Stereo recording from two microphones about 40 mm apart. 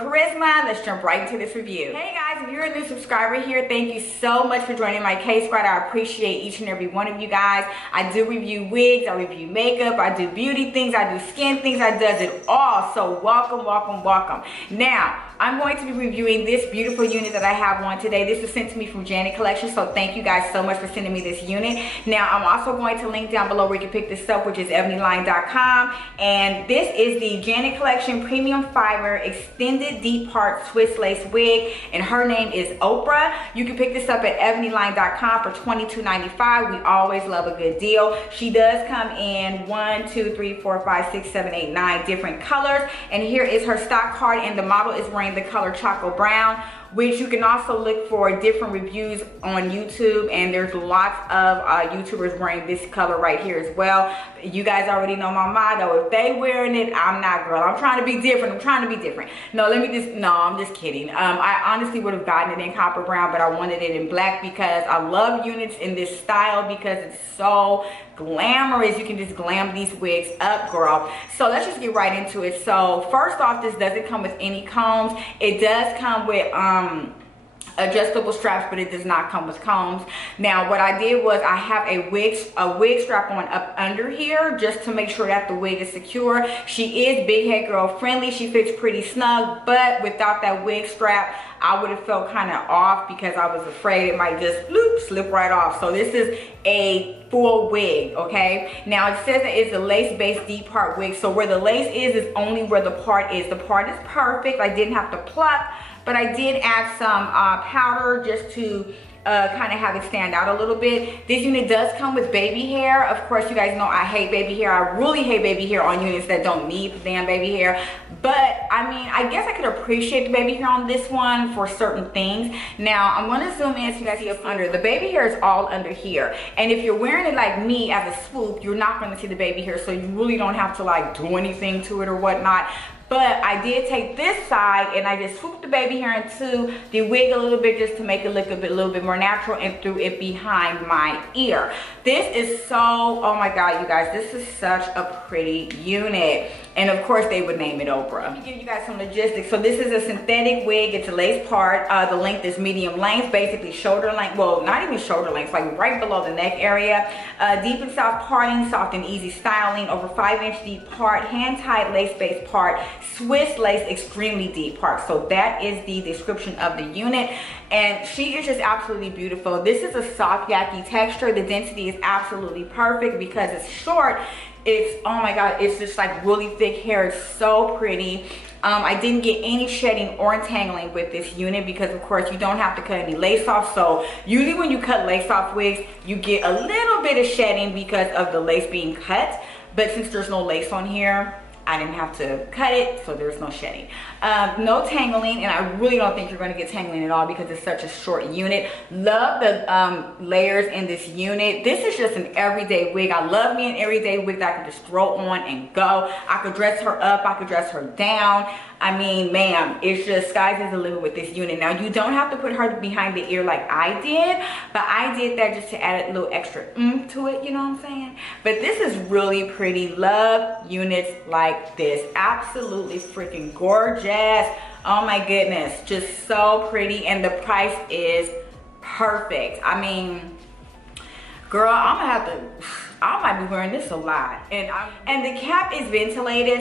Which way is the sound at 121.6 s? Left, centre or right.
Centre.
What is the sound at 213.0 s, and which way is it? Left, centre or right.
A woman's voice, centre.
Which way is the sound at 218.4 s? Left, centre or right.
Centre.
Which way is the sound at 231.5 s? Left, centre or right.
Centre.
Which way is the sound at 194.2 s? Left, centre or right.
Centre.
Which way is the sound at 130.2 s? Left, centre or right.
Centre.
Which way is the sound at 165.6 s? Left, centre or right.
Centre.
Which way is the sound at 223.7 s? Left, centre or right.
Centre.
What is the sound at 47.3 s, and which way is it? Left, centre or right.
Speech, centre.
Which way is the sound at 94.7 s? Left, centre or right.
Centre.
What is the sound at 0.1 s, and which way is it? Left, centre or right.
A woman's voice, centre.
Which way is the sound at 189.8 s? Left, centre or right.
Centre.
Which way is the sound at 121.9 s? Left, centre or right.
Centre.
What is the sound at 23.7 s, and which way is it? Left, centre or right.
A woman's voice, centre.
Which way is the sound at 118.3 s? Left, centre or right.
Centre.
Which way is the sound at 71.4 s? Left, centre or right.
Centre.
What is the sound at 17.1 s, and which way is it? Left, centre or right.
A woman's voice, centre.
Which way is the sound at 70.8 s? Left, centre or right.
Centre.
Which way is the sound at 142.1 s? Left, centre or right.
Centre.